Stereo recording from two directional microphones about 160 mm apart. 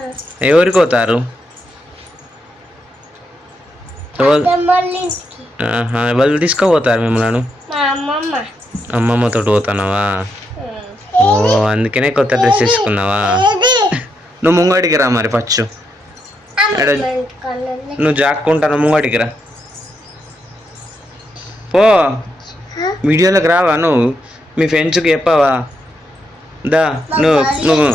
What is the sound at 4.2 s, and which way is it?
Speech, 5° right (ahead or behind).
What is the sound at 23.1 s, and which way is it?
A man's voice, 20° right (ahead or behind).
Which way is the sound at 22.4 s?
25° left (ahead or behind).